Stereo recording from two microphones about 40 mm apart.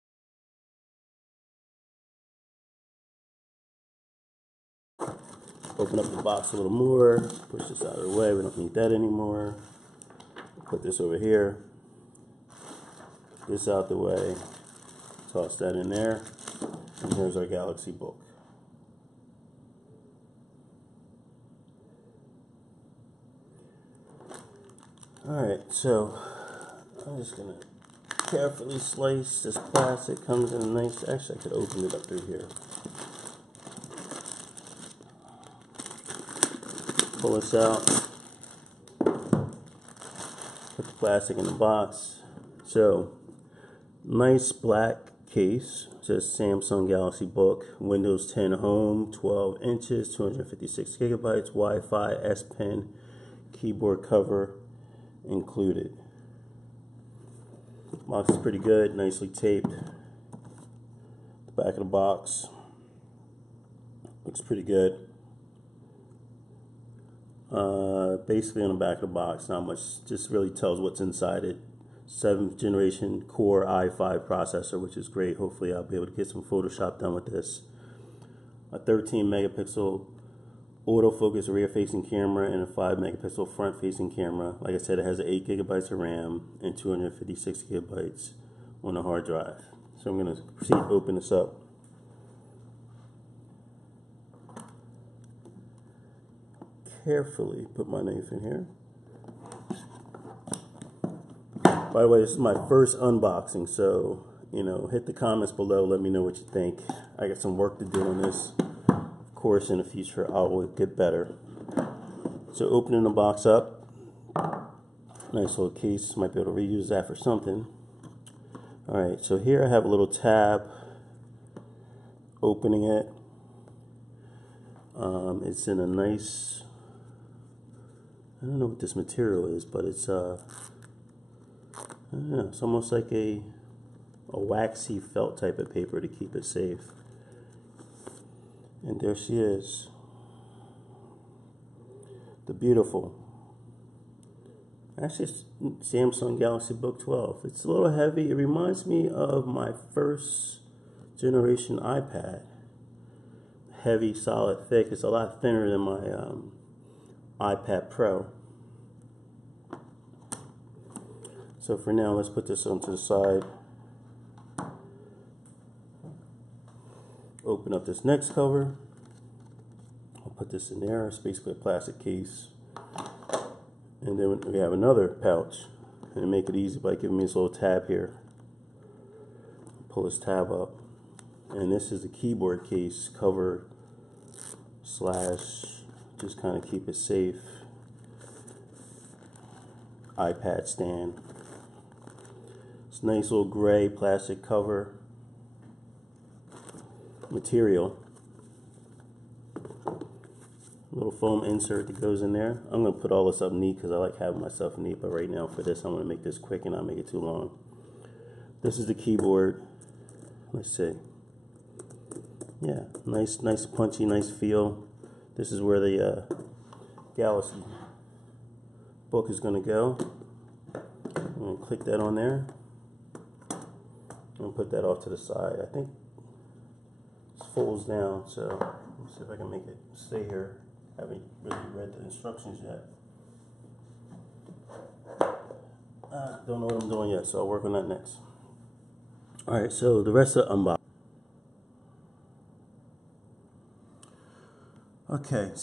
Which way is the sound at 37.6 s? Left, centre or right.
Centre.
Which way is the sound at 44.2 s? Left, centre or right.
Centre.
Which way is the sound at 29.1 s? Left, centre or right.
Right.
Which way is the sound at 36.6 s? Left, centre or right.
Centre.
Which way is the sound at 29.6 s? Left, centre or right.
Centre.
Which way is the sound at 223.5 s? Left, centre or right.
Centre.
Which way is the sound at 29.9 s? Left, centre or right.
Right.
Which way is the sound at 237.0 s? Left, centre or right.
Right.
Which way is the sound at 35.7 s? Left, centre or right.
Centre.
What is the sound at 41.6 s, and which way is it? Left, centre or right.
Speech, centre.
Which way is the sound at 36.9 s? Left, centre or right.
Centre.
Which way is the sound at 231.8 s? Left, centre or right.
Centre.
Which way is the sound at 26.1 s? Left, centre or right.
Right.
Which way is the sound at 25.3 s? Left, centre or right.
Right.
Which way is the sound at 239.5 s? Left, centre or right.
Centre.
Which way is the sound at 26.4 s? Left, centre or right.
Centre.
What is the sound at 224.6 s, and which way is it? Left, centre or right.
Speech, right.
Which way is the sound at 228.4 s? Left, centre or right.
Centre.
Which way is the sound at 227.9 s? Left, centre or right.
Right.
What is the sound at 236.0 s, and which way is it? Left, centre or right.
Speech, centre.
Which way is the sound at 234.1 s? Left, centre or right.
Centre.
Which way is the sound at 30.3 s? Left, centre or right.
Centre.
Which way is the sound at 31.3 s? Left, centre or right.
Centre.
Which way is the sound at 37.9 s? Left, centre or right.
Centre.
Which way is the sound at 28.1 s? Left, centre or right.
Centre.